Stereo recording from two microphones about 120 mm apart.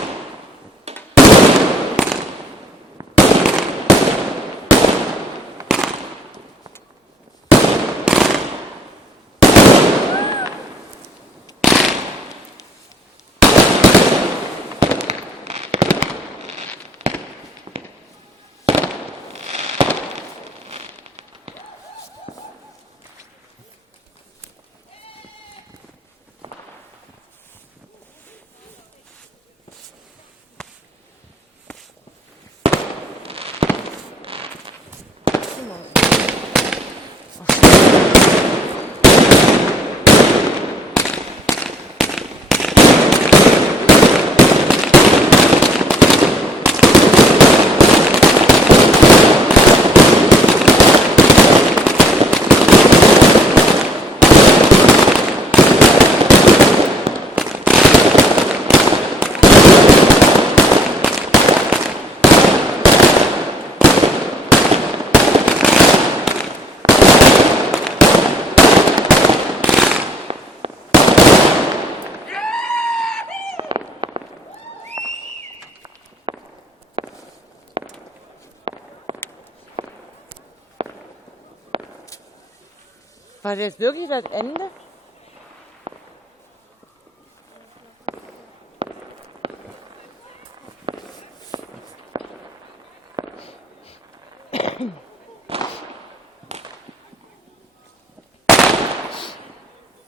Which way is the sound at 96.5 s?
70° right (ahead or behind).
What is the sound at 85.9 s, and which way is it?
Firecracker, 55° right (ahead or behind).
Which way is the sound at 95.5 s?
55° right (ahead or behind).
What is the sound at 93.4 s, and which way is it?
Fireworks, 55° left (ahead or behind).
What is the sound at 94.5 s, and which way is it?
Throat clearing, 55° left (ahead or behind).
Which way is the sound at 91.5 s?
40° right (ahead or behind).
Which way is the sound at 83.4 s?
20° left (ahead or behind).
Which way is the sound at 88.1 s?
55° right (ahead or behind).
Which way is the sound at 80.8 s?
50° right (ahead or behind).